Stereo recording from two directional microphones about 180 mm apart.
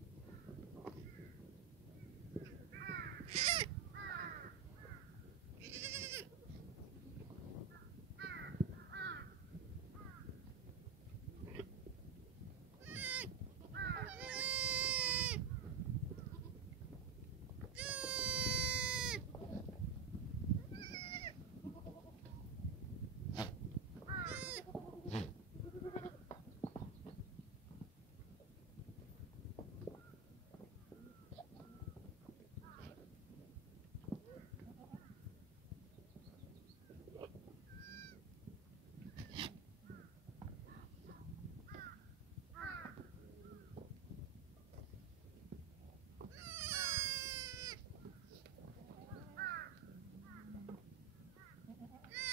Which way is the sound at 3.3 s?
35° right (ahead or behind).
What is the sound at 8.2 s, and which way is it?
Crow, 75° right (ahead or behind).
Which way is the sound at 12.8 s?
10° right (ahead or behind).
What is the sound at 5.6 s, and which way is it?
Goat, 15° right (ahead or behind).